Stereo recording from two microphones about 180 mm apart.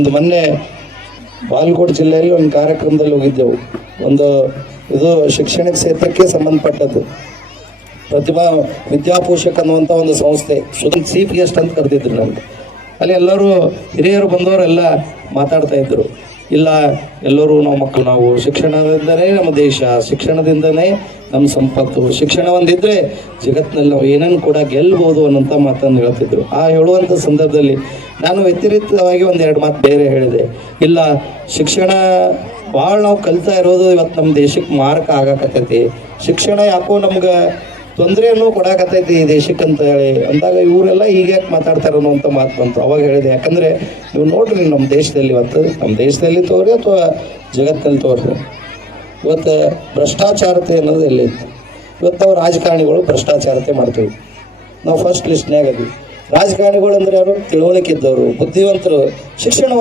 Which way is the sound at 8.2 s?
45° right (ahead or behind).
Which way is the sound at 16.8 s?
35° right (ahead or behind).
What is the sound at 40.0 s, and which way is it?
A man's voice, 60° right (ahead or behind).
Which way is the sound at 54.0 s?
60° right (ahead or behind).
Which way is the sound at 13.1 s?
5° right (ahead or behind).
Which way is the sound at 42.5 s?
65° right (ahead or behind).